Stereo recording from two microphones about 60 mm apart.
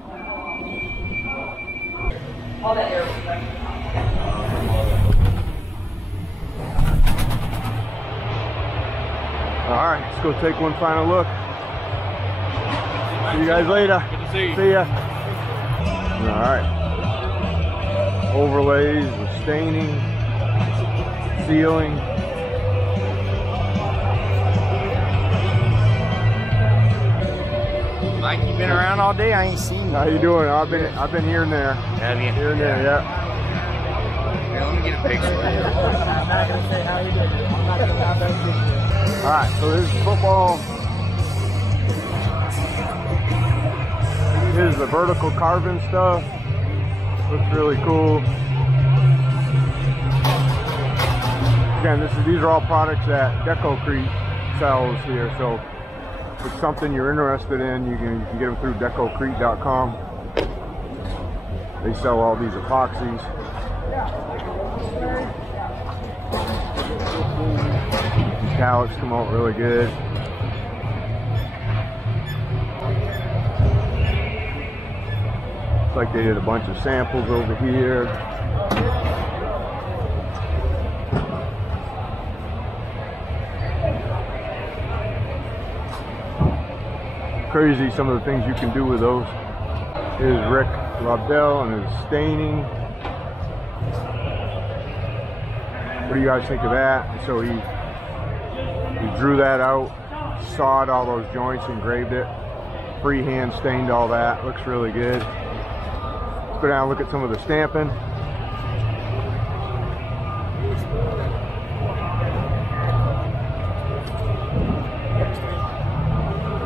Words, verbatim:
All that air was back. All right, let's go take one final look. See you guys later. Good to see you. See ya. All right. Overlays, the staining, sealing. Mike, you been around all day? I ain't seen you. How you doing? I've been I've been here and there. Have you? Here and there, yeah. Here, let me get a picture. I'm not gonna say how you doing. I'm not gonna have that picture. All right, so this is football. This is the vertical carving stuff. Looks really cool. Again, this is these are all products that Decocrete sells here. So if it's something you're interested in, you can, you can get them through Decocrete dot com. They sell all these epoxies. These pallets come out really good. Looks like they did a bunch of samples over here. Crazy some of the things you can do with those. Here's Rick Lobdell and his staining. What do you guys think of that? So he he drew that out, sawed all those joints, engraved it, freehand stained all that. Looks really good. Let's go down and look at some of the stamping.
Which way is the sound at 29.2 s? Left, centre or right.
Right.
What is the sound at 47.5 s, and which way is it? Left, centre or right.
Music, right.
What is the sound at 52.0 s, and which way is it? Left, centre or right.
Speech, right.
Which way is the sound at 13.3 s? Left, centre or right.
Centre.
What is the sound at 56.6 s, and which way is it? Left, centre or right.
Speech, right.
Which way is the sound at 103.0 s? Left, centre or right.
Right.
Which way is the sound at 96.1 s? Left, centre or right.
Right.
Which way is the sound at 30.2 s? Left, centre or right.
Right.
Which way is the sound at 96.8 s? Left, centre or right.
Right.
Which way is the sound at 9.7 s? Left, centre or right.
Right.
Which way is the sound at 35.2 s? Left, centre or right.
Left.